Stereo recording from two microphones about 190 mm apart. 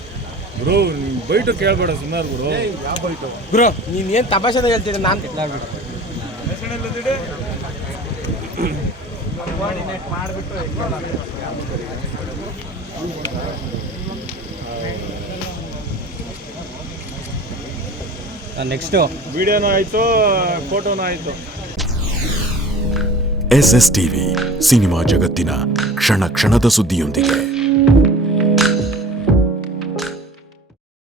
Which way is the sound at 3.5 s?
35° left (ahead or behind).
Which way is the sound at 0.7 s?
60° right (ahead or behind).